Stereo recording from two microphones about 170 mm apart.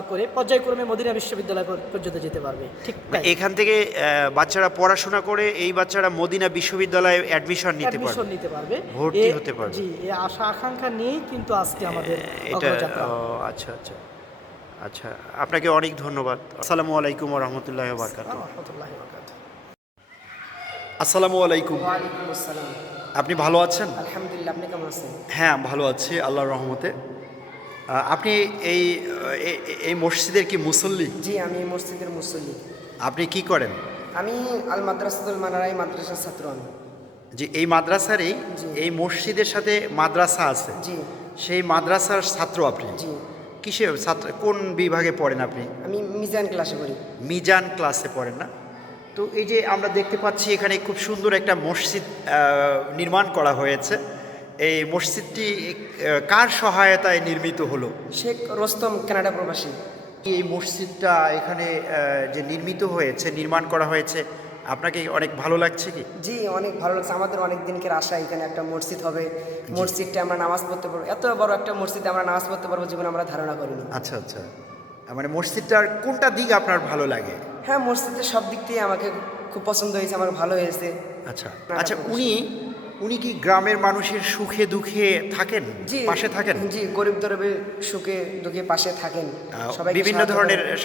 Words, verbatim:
করে পর্যায়ক্রমে মদিনা বিশ্ববিদ্যালয় পর্যন্ত যেতে পারবে। ঠিক এখান থেকে বাচ্চারা পড়াশোনা করে এই বাচ্চারা মদিনা বিশ্ববিদ্যালয়ে অ্যাডমিশন নিতে পারবে অ্যাডমিশন নিতে পারবে ভর্তি হতে পারবে। জি, এই আশা আকাঙ্ক্ষা নিয়েই কিন্তু আজকে আমাদের এটা। আচ্ছা আচ্ছা আচ্ছা, আপনাকে অনেক ধন্যবাদ। আসসালামু আলাইকুম ওয়া রাহমাতুল্লাহি ওয়া বারাকাতুহু। আসসালামু আলাইকুম। ওয়া আলাইকুম আসসালাম। আপনি ভালো আছেন? আলহামদুলিল্লাহ, আপনি কেমন আছেন? হ্যাঁ, ভালো আছি আল্লাহর রহমতে। আপনি এই এই মসজিদের কি মুসল্লি? জি, আমি এই মসজিদের মুসল্লি। আপনি কি করেন? আমি আল মাদ্রাসাতুল মানারাই মাদ্রাসার ছাত্র আমি। জি, এই মাদ্রাসারই এই মসজিদের সাথে মাদ্রাসা আছে। জি, সেই মাদ্রাসার ছাত্র আপনি? জি। কিসে ছাত্র, কোন বিভাগে পড়েন আপনি? আমি মিজান ক্লাসে পড়ি। মিজান ক্লাসে পড়েন না? তো এই যে আমরা দেখতে পাচ্ছি এখানে খুব সুন্দর একটা মসজিদ নির্মাণ করা হয়েছে। এই মসজিদটি কার সহায়তায় নির্মিত হলো? শেখ রোস্তম, কানাডা প্রবাসী। এই মসজিদটা এখানে যে নির্মিত হয়েছে, নির্মাণ করা হয়েছে, আপনাকে অনেক ভালো লাগছে কি? জি, অনেক ভালো লাগছে। আমাদের অনেক দিনকের আশা এখানে একটা মসজিদ হবে, মসজিদটা আমরা নামাজ পড়তে পারবো। এত বড় একটা মসজিদে আমরা নামাজ পড়তে পারবো জীবনে আমরা ধারণা করিনি। আচ্ছা আচ্ছা, মানে মসজিদটার কোনটা দিক আপনার ভালো লাগে? হ্যাঁ, মসজিদের সব দিক থেকে আমাকে খুব পছন্দ হয়েছে, আমার ভালো হয়েছে। আচ্ছা আচ্ছা, উনি উনি কি গ্রামের মানুষের সুখে দুঃখে থাকেন, পাশে থাকেন? জি, গরিব দরবে সুখে দুঃখে পাশে থাকেন, সবাই বিভিন্ন ধরনের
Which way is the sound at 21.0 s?
5° right (ahead or behind).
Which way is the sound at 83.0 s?
20° right (ahead or behind).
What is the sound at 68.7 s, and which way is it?
A man's voice, 15° right (ahead or behind).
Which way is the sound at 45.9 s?
5° right (ahead or behind).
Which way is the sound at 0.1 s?
10° right (ahead or behind).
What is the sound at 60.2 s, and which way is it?
A man's voice, 25° right (ahead or behind).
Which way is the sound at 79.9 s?
10° right (ahead or behind).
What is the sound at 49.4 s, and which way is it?
A man's voice, 15° right (ahead or behind).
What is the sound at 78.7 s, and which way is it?
A woman's voice, centre (ahead or behind).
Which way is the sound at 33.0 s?
Centre (ahead or behind).